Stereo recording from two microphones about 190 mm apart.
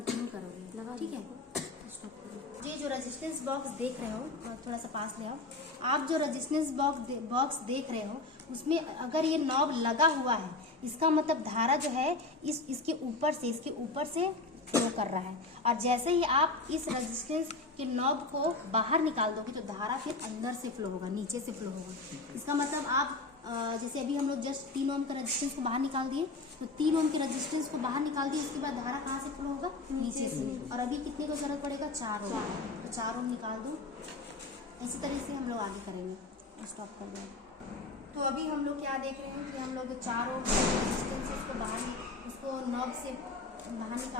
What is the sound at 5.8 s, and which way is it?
A woman's voice, 25° right (ahead or behind).